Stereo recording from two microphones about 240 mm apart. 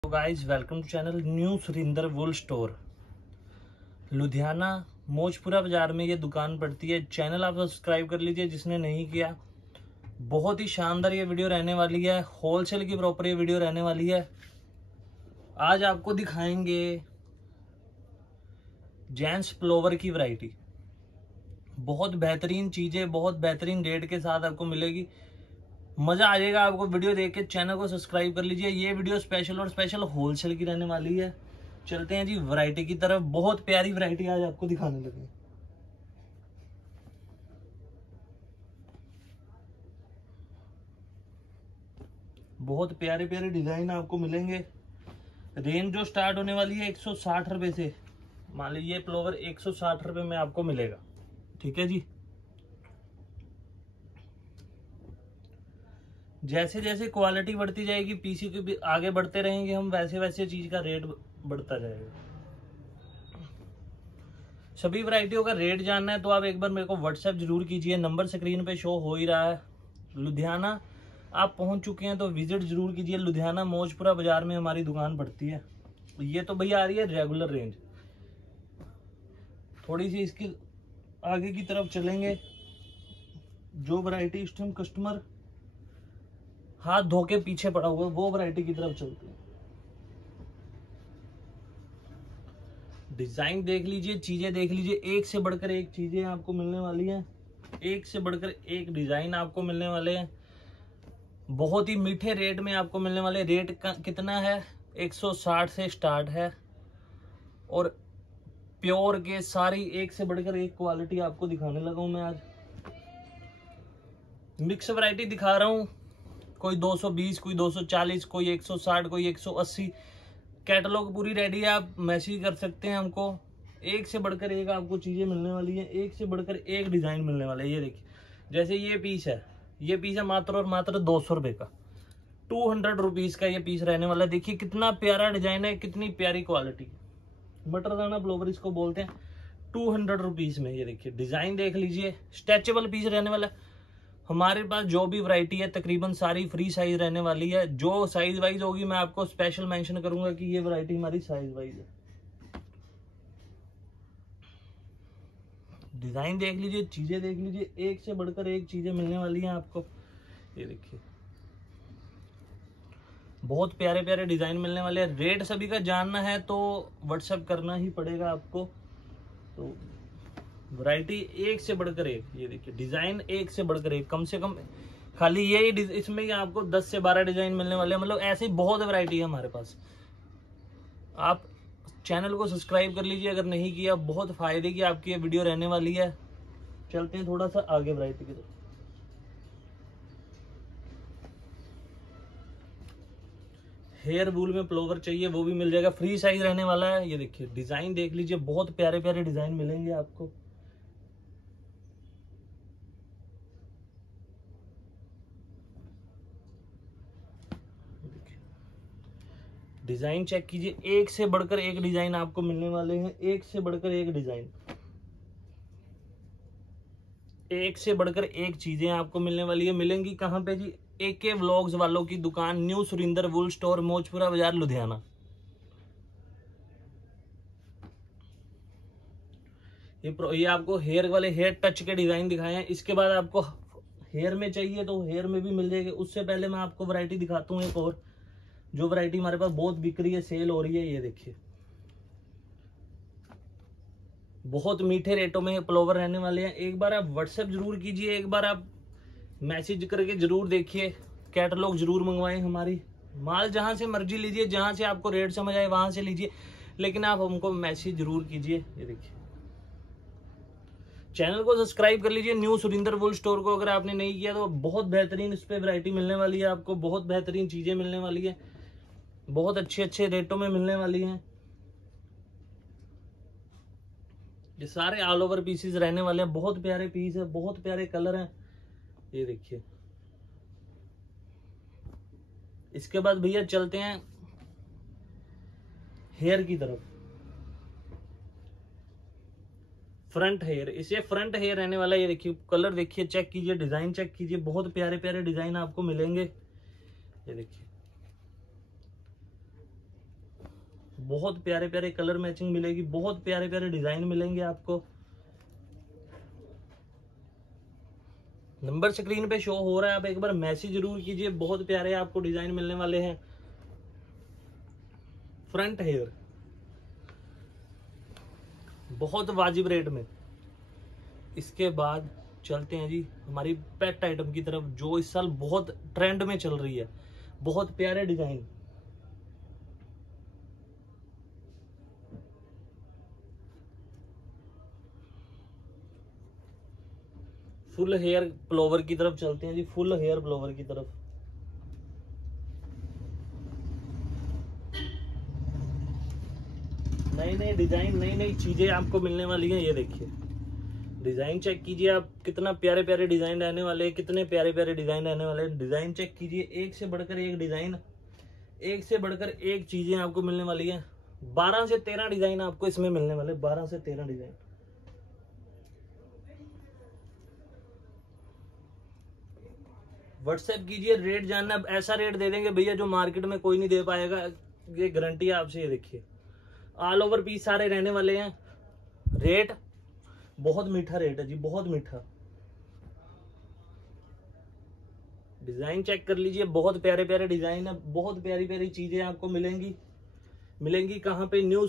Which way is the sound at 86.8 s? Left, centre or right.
Centre.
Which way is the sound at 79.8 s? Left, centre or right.
Centre.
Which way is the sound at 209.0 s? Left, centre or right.
Centre.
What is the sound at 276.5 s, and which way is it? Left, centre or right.
Speech, centre.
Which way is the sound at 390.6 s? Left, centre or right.
Centre.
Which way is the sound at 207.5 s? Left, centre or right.
Centre.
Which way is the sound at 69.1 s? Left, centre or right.
Centre.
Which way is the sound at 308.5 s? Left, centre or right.
Centre.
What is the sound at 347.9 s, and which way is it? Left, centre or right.
Speech, centre.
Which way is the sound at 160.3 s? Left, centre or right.
Centre.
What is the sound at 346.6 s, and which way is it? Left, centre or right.
Vehicle, centre.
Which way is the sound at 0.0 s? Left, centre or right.
Centre.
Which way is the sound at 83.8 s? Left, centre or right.
Centre.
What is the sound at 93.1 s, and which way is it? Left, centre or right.
Speech, centre.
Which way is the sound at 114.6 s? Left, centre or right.
Centre.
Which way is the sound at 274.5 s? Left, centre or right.
Centre.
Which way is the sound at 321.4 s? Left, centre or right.
Centre.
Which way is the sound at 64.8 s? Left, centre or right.
Centre.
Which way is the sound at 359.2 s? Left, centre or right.
Centre.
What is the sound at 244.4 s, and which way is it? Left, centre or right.
Speech, centre.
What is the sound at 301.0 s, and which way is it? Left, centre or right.
A man's voice, centre.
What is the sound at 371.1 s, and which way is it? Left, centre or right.
Speech, centre.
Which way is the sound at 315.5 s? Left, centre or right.
Centre.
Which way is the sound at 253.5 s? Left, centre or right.
Centre.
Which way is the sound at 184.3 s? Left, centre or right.
Centre.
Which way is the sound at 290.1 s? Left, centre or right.
Centre.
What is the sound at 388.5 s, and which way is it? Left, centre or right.
Speech, centre.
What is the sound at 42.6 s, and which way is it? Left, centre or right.
A man's voice, centre.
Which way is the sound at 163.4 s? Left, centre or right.
Centre.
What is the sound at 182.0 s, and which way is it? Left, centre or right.
Speech, centre.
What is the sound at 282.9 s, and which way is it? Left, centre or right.
Speech, centre.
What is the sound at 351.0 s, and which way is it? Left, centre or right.
Speech, centre.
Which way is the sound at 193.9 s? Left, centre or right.
Centre.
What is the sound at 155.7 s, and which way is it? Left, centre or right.
Speech, centre.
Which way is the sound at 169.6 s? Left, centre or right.
Centre.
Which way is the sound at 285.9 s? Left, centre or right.
Centre.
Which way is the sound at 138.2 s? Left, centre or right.
Centre.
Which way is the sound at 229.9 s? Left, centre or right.
Centre.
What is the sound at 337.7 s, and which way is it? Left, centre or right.
Speech, centre.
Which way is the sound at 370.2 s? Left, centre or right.
Centre.